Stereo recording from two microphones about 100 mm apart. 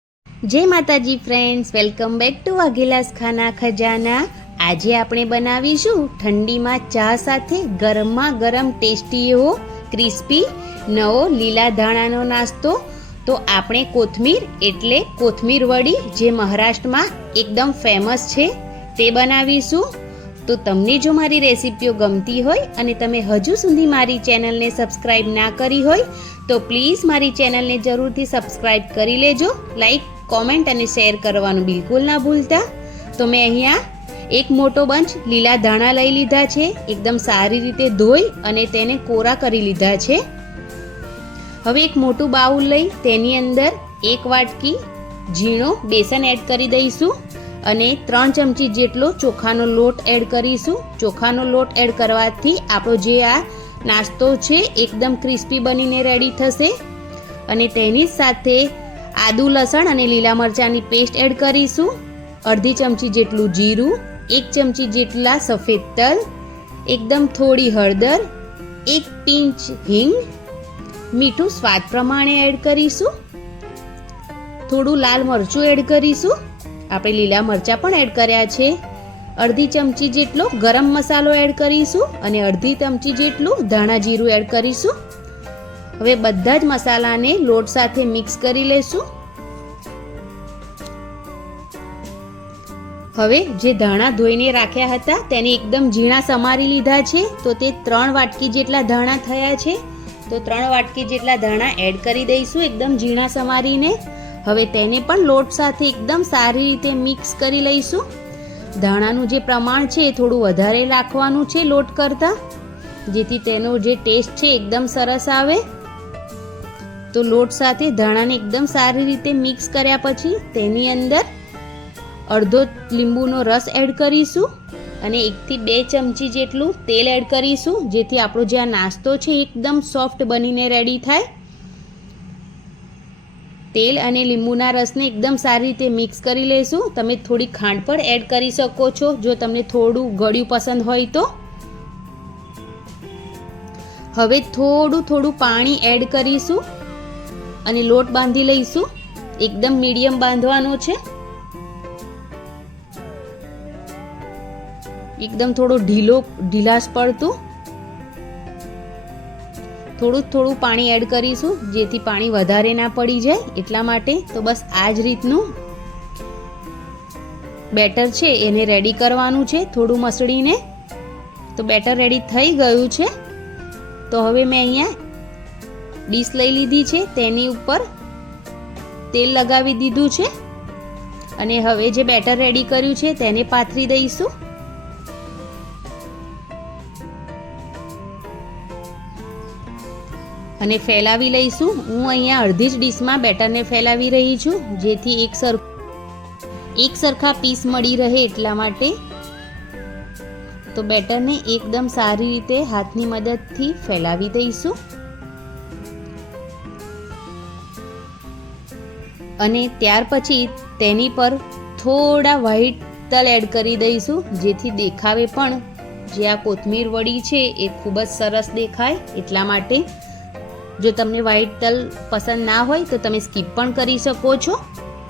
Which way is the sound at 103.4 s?
45° left (ahead or behind).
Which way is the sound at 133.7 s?
50° left (ahead or behind).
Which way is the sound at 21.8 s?
50° left (ahead or behind).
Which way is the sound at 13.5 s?
50° left (ahead or behind).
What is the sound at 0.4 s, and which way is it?
A woman's voice, 45° left (ahead or behind).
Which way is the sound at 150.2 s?
65° left (ahead or behind).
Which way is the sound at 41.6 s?
45° left (ahead or behind).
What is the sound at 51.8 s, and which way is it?
A woman's voice, 40° left (ahead or behind).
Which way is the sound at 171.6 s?
45° left (ahead or behind).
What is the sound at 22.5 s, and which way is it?
A woman's voice, 50° left (ahead or behind).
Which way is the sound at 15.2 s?
40° left (ahead or behind).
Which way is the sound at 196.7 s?
50° left (ahead or behind).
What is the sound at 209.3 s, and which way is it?
A child's voice, 45° left (ahead or behind).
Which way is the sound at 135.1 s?
50° left (ahead or behind).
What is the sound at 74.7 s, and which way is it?
Speech, 40° left (ahead or behind).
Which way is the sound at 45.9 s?
70° left (ahead or behind).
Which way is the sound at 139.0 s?
50° left (ahead or behind).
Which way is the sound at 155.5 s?
35° left (ahead or behind).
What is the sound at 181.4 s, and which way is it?
A woman's voice, 45° left (ahead or behind).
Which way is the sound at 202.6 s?
45° left (ahead or behind).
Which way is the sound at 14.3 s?
60° left (ahead or behind).